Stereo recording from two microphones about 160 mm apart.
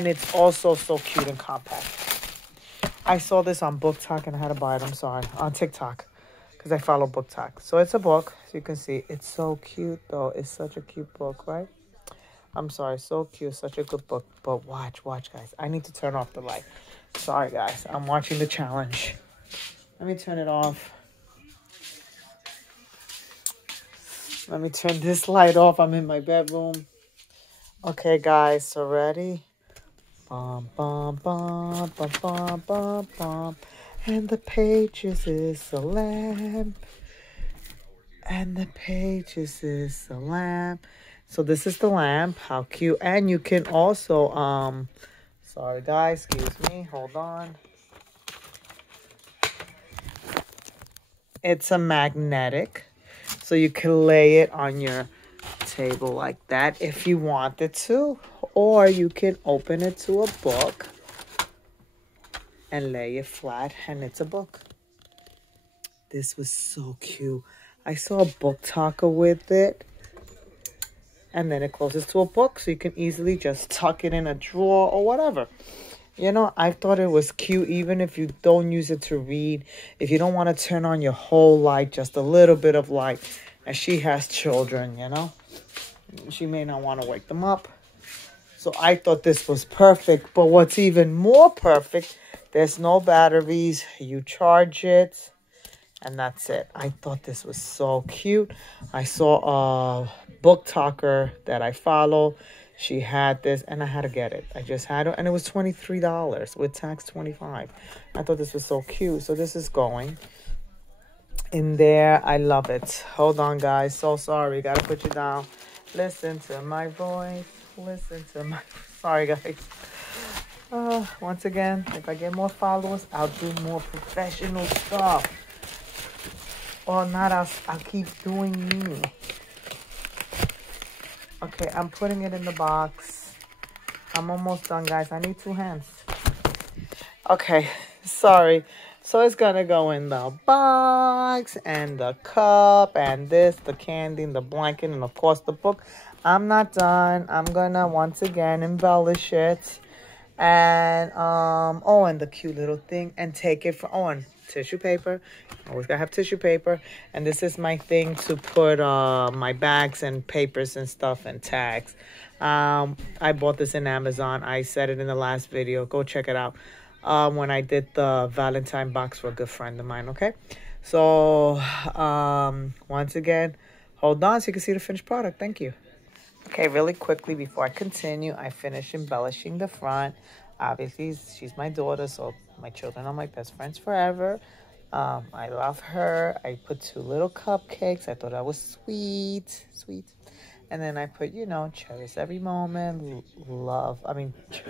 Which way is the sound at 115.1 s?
5° left (ahead or behind).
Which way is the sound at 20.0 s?
70° left (ahead or behind).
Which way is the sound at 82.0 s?
Centre (ahead or behind).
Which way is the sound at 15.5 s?
15° left (ahead or behind).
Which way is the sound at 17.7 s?
Centre (ahead or behind).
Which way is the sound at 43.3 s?
Centre (ahead or behind).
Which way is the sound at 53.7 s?
10° right (ahead or behind).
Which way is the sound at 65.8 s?
40° right (ahead or behind).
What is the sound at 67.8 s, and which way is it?
Speech, 15° right (ahead or behind).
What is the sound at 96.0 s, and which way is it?
Speech, 5° left (ahead or behind).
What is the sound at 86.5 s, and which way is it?
Speech, 60° left (ahead or behind).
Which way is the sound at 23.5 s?
30° left (ahead or behind).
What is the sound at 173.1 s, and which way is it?
Speech, 5° right (ahead or behind).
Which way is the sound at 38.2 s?
5° right (ahead or behind).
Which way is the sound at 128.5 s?
65° right (ahead or behind).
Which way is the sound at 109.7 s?
Centre (ahead or behind).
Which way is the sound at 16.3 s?
Centre (ahead or behind).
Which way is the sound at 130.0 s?
50° right (ahead or behind).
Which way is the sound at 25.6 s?
55° left (ahead or behind).